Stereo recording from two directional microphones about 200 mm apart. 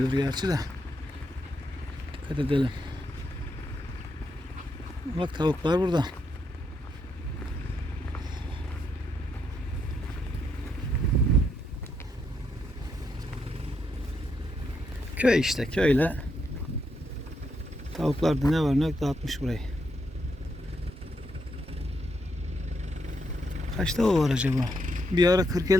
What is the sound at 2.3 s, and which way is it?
Speech, 25° right (ahead or behind).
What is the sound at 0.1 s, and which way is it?
Speech, 20° right (ahead or behind).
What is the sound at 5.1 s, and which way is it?
Speech, 25° right (ahead or behind).